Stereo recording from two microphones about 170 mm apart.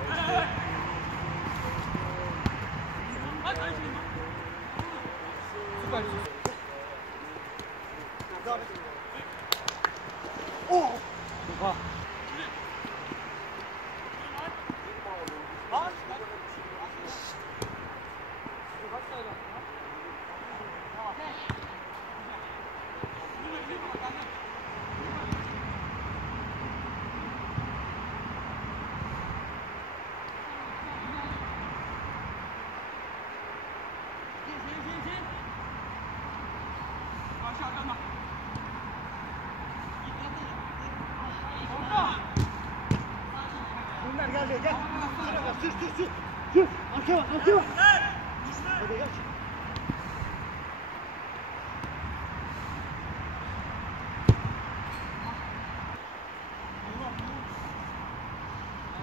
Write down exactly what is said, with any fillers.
Sür sür sür. Sür. Arkaya bak, arkaya bak. Hadi geç.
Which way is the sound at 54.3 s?
10° right (ahead or behind).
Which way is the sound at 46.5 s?
45° right (ahead or behind).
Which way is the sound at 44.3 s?
55° right (ahead or behind).